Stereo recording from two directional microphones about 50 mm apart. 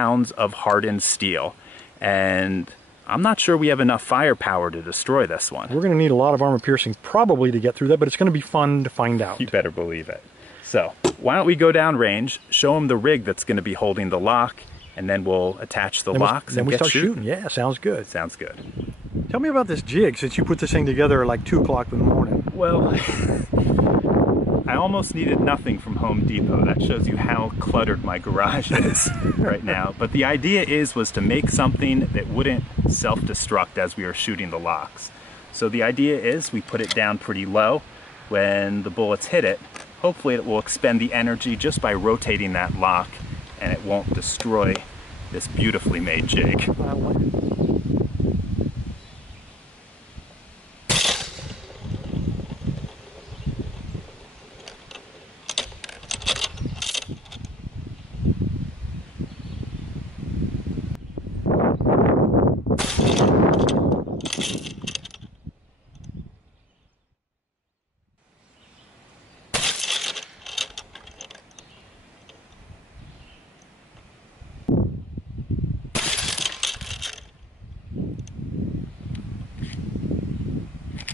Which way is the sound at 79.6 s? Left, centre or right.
Left.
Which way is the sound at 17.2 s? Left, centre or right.
Right.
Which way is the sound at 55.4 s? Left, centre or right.
Centre.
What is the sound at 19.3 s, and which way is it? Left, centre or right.
Speech, centre.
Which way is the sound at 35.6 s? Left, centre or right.
Left.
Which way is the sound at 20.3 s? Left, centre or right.
Centre.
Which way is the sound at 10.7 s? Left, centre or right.
Left.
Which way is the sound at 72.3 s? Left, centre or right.
Centre.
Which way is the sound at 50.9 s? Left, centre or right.
Centre.